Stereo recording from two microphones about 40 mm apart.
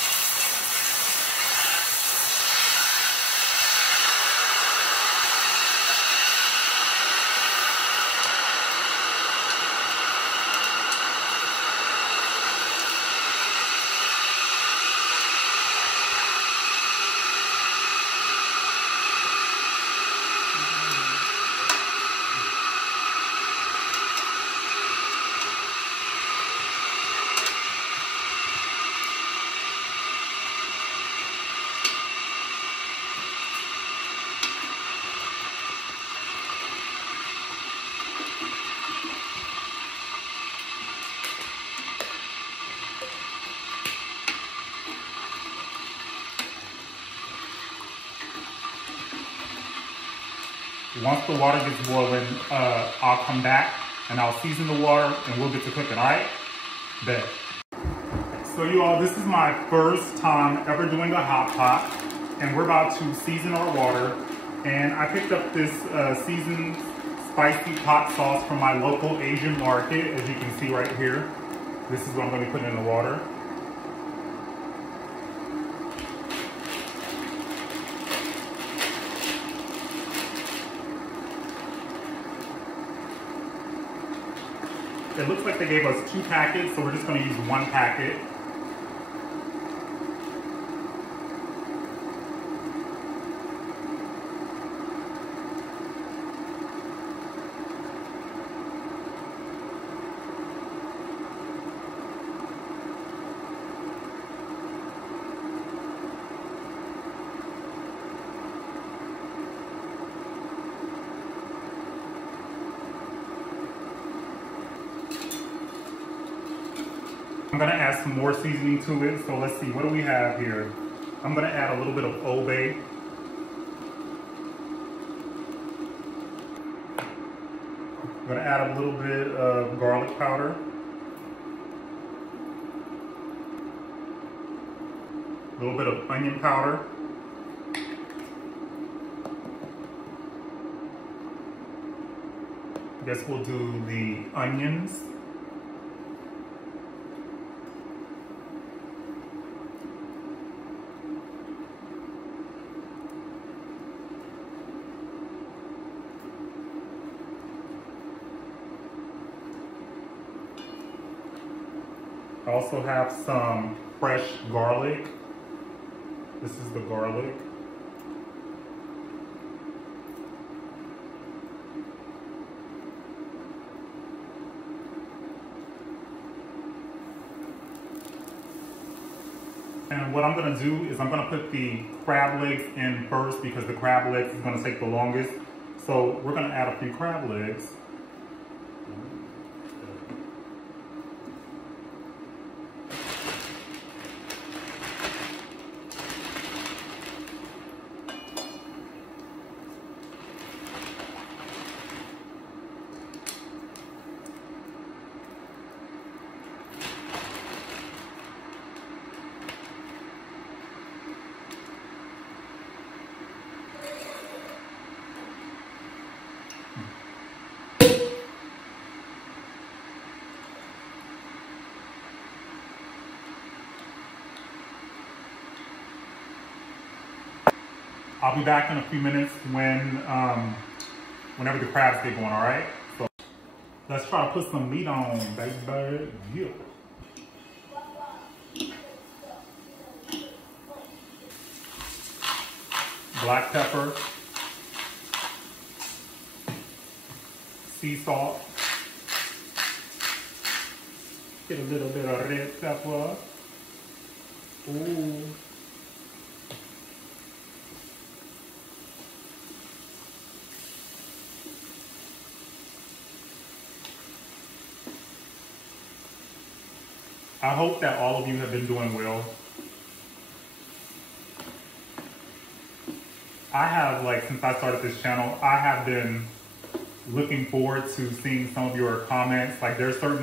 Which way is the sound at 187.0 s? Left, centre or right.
Left.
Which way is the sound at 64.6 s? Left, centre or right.
Centre.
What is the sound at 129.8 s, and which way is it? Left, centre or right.
Speech, left.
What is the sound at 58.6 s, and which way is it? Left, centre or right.
Speech, left.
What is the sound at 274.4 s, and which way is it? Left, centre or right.
Speech, left.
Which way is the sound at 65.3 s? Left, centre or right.
Left.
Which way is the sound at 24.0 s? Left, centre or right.
Left.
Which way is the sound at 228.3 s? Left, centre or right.
Left.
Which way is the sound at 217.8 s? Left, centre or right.
Left.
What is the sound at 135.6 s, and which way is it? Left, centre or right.
Speech, left.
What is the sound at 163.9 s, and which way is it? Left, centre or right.
A man's voice, left.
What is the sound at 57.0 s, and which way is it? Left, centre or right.
Speech, left.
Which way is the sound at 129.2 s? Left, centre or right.
Left.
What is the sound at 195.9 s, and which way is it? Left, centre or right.
Bird, left.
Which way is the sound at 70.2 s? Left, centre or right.
Left.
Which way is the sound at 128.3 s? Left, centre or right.
Left.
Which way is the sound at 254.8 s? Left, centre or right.
Left.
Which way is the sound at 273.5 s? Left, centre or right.
Centre.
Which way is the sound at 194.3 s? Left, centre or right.
Left.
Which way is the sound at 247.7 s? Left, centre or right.
Left.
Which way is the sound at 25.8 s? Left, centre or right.
Left.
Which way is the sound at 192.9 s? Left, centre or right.
Left.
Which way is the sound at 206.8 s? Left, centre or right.
Left.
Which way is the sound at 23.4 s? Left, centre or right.
Left.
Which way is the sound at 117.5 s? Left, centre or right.
Left.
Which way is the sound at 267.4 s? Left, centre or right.
Left.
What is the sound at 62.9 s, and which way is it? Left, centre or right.
Speech, left.